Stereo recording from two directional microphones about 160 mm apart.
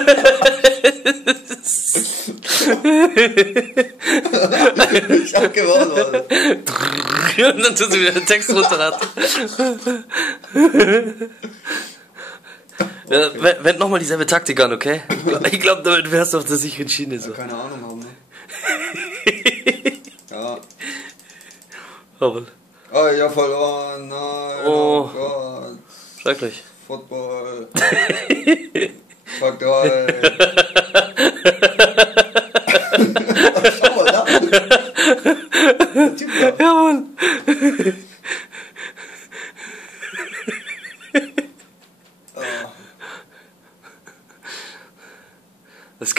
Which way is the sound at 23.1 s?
50° left (ahead or behind).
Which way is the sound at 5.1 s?
50° left (ahead or behind).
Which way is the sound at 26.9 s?
50° left (ahead or behind).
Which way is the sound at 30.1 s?
5° right (ahead or behind).